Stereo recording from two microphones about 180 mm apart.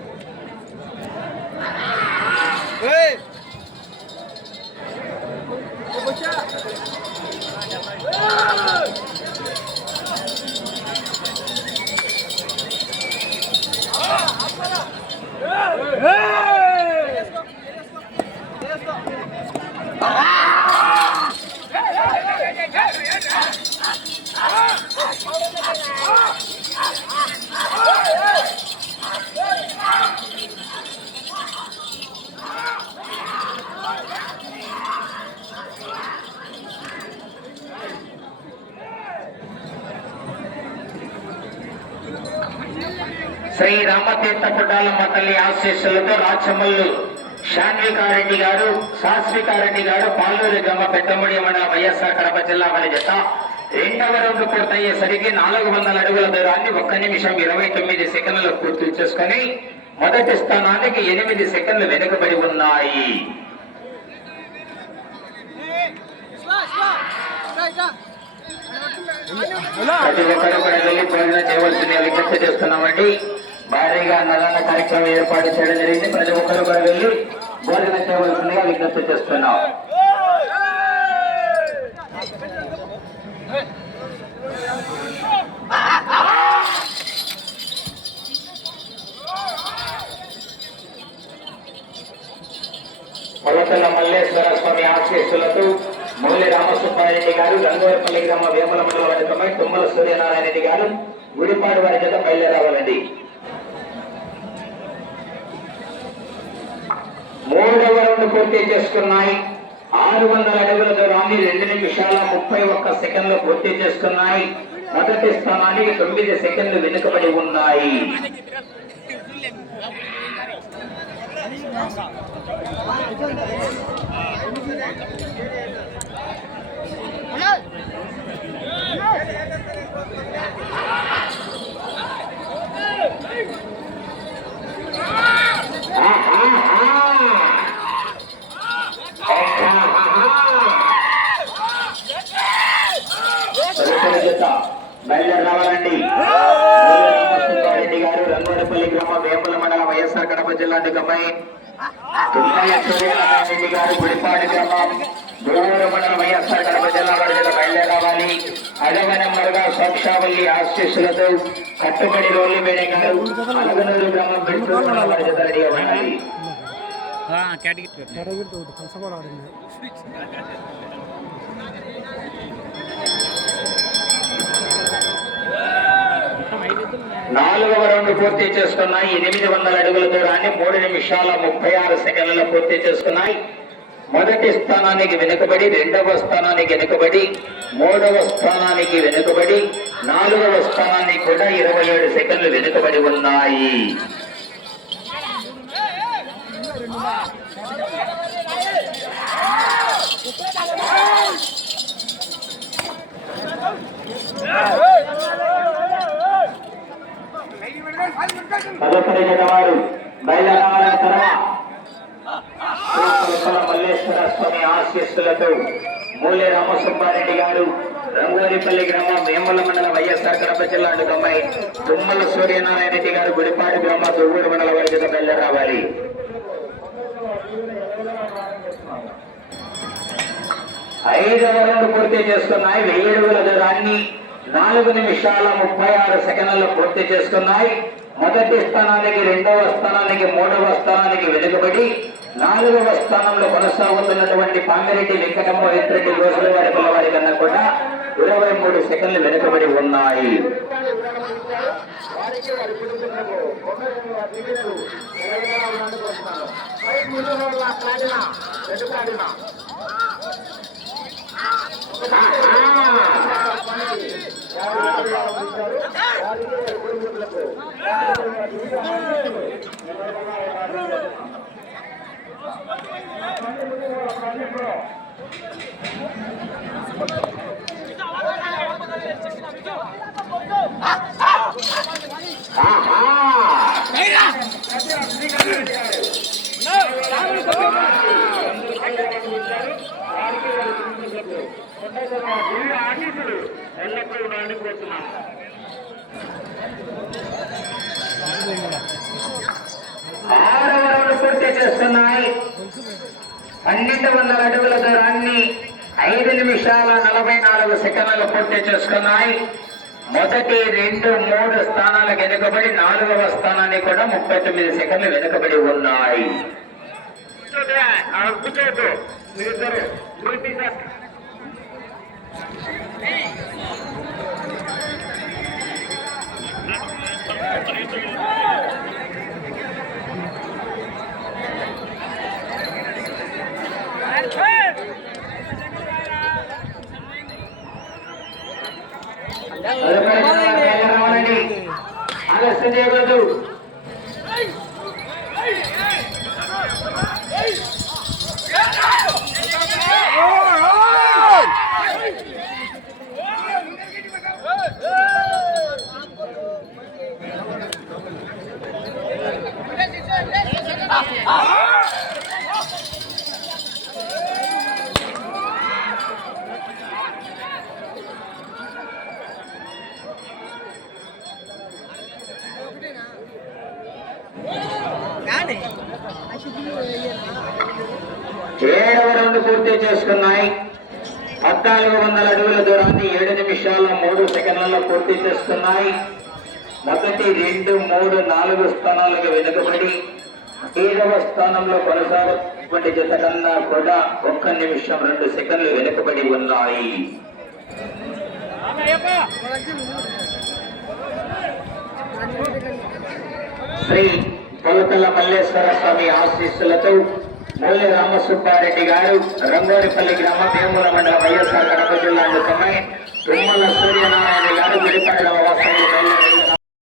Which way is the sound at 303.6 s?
55° left (ahead or behind).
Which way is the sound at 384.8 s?
30° right (ahead or behind).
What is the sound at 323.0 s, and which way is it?
Speech, 75° left (ahead or behind).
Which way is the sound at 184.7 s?
50° left (ahead or behind).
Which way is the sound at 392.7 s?
30° right (ahead or behind).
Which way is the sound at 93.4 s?
50° right (ahead or behind).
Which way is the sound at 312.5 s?
90° left.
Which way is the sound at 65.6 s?
35° right (ahead or behind).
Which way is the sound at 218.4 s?
50° right (ahead or behind).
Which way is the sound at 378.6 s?
70° right (ahead or behind).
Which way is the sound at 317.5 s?
40° left (ahead or behind).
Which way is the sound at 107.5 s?
50° right (ahead or behind).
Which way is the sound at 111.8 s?
35° right (ahead or behind).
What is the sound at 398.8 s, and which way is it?
A man's voice, 30° right (ahead or behind).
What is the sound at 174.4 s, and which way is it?
Bell, 90° left.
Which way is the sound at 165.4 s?
60° left (ahead or behind).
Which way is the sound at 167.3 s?
65° right (ahead or behind).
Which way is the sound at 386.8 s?
30° right (ahead or behind).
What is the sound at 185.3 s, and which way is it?
A man's voice, 50° left (ahead or behind).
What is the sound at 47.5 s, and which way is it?
A man's voice, 50° left (ahead or behind).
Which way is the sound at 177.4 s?
50° left (ahead or behind).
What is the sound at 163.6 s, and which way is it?
A man's voice, 55° left (ahead or behind).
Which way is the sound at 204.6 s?
10° right (ahead or behind).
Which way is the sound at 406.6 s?
70° right (ahead or behind).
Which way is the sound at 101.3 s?
50° right (ahead or behind).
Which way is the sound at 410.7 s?
80° right.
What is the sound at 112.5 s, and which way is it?
A man's voice, 50° right (ahead or behind).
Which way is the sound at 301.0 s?
55° left (ahead or behind).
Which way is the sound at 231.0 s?
30° right (ahead or behind).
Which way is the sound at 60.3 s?
50° left (ahead or behind).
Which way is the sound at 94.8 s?
50° right (ahead or behind).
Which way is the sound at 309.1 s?
90° left.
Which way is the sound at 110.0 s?
30° right (ahead or behind).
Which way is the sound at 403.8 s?
70° right (ahead or behind).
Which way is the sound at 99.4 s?
50° right (ahead or behind).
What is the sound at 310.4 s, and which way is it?
A man's voice, 90° left.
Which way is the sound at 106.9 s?
45° right (ahead or behind).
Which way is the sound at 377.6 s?
70° right (ahead or behind).